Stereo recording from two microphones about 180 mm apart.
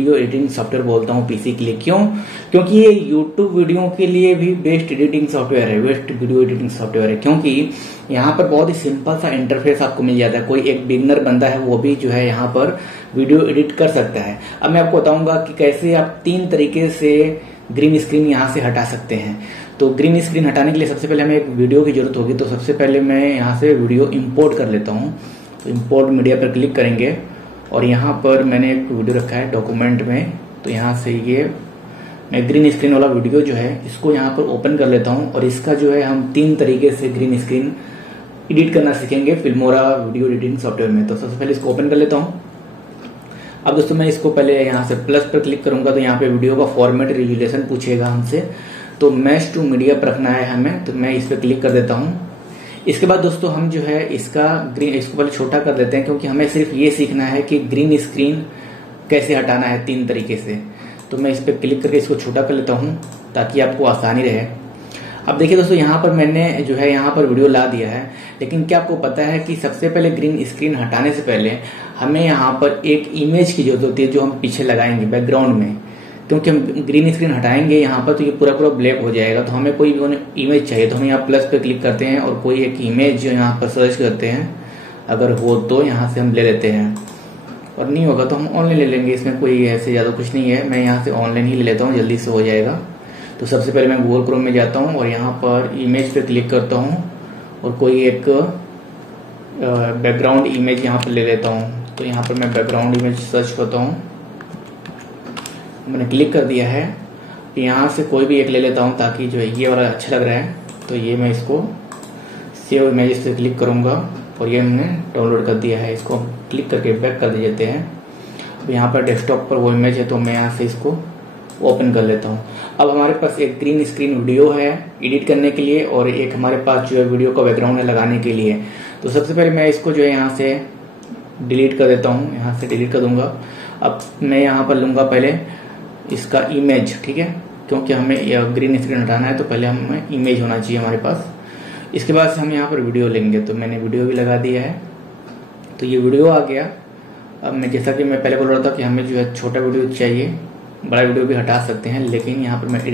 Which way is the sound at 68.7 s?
50° right (ahead or behind).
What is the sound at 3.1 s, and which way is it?
A man's voice, 45° right (ahead or behind).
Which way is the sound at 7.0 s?
50° right (ahead or behind).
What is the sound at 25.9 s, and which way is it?
Speech, 50° right (ahead or behind).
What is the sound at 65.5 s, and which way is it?
A man's voice, 45° right (ahead or behind).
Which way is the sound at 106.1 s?
50° right (ahead or behind).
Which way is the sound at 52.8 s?
45° right (ahead or behind).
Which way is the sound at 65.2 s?
50° right (ahead or behind).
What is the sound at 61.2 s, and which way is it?
Speech, 50° right (ahead or behind).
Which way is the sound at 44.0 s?
50° right (ahead or behind).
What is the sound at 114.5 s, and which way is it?
Speech, 50° right (ahead or behind).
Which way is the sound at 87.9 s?
50° right (ahead or behind).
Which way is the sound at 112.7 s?
50° right (ahead or behind).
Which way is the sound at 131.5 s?
50° right (ahead or behind).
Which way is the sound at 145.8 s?
50° right (ahead or behind).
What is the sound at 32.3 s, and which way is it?
Speech, 50° right (ahead or behind).